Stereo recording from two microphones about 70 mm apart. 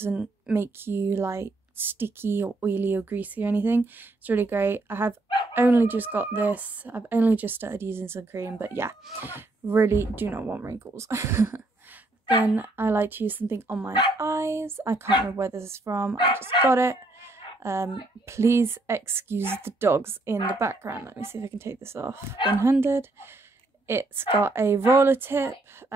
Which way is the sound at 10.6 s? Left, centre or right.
Right.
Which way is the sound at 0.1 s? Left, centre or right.
Centre.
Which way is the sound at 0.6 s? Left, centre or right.
Right.